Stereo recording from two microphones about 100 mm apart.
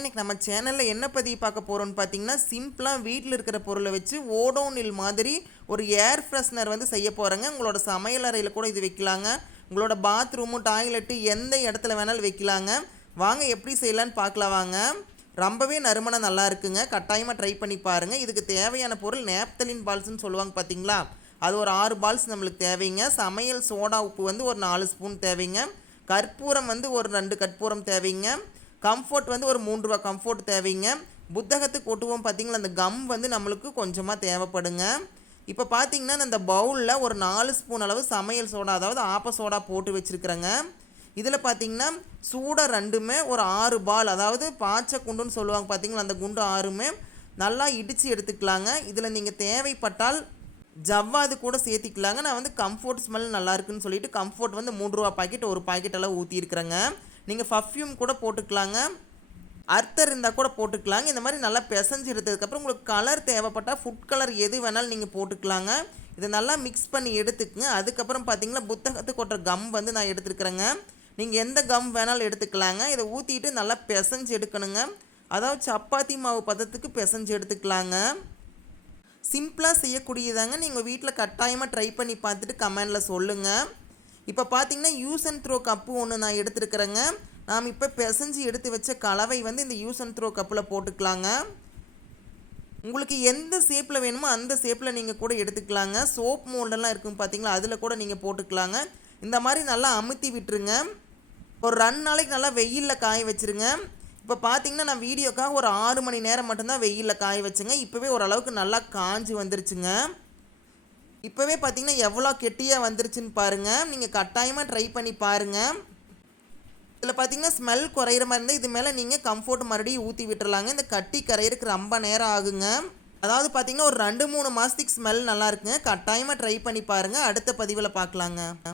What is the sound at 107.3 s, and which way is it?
A woman's voice, 25° left (ahead or behind).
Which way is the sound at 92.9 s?
30° left (ahead or behind).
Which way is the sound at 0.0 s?
20° left (ahead or behind).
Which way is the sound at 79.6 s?
25° left (ahead or behind).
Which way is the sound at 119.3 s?
15° left (ahead or behind).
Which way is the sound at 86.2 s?
30° left (ahead or behind).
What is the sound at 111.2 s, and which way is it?
A woman's voice, 30° left (ahead or behind).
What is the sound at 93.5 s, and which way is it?
A woman's voice, 20° left (ahead or behind).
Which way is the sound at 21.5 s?
20° left (ahead or behind).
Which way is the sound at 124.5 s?
30° left (ahead or behind).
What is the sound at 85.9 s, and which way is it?
A woman's voice, 15° left (ahead or behind).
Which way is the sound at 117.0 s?
35° left (ahead or behind).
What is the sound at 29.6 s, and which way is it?
A man's voice, 5° left (ahead or behind).